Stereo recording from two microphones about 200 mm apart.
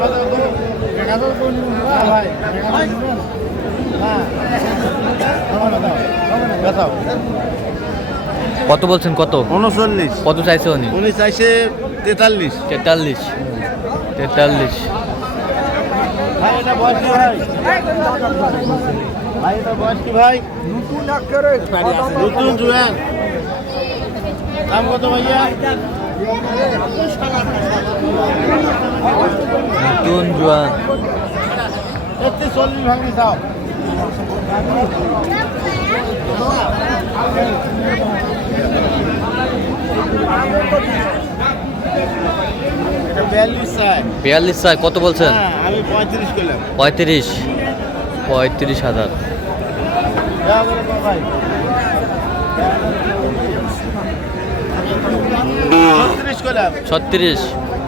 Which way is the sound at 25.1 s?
25° right (ahead or behind).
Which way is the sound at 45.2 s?
30° left (ahead or behind).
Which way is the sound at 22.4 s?
25° right (ahead or behind).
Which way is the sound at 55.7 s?
35° right (ahead or behind).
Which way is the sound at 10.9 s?
50° right (ahead or behind).